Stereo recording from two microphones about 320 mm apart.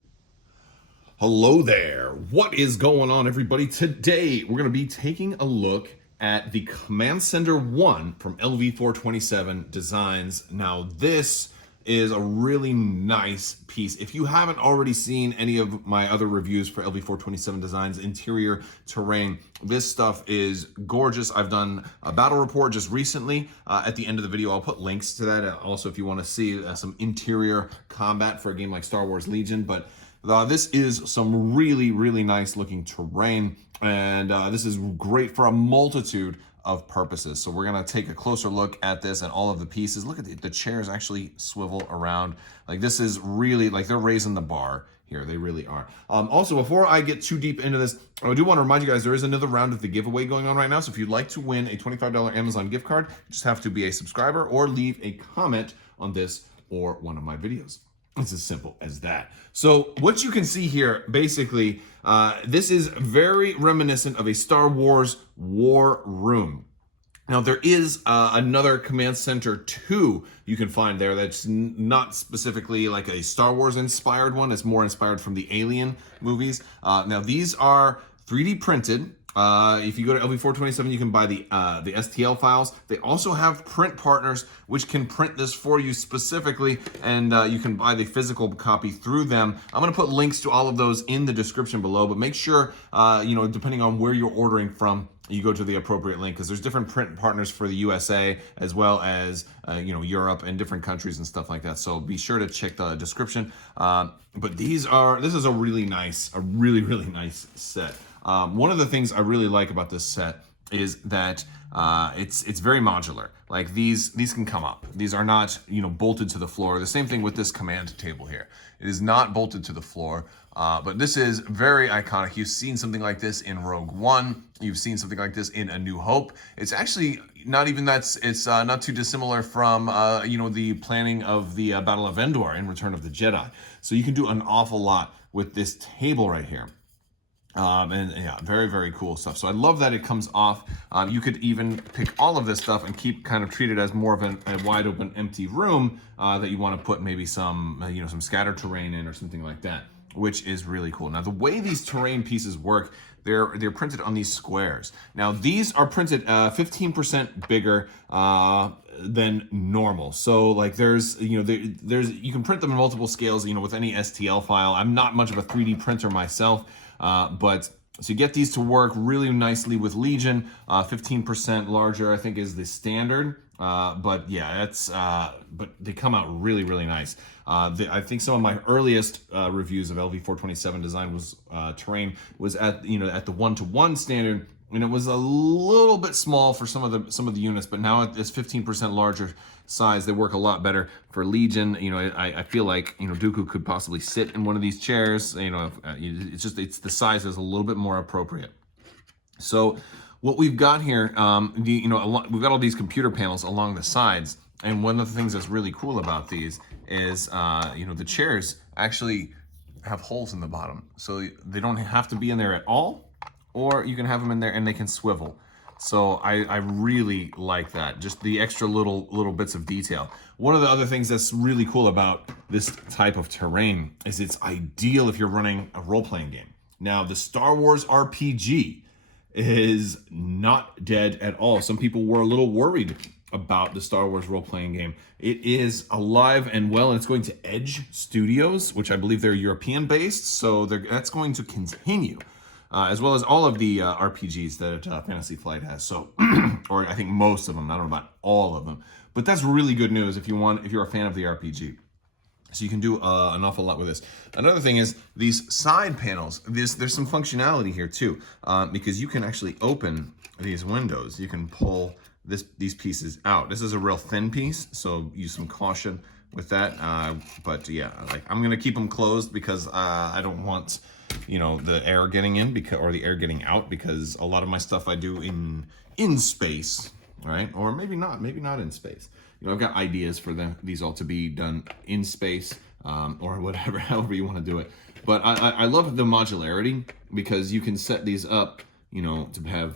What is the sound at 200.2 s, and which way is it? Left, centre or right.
Speech, centre.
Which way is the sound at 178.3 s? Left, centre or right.
Right.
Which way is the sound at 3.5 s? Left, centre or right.
Right.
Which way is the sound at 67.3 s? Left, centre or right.
Right.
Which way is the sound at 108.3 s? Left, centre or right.
Right.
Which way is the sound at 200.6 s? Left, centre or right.
Centre.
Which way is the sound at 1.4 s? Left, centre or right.
Right.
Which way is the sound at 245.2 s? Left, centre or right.
Right.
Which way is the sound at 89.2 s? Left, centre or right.
Centre.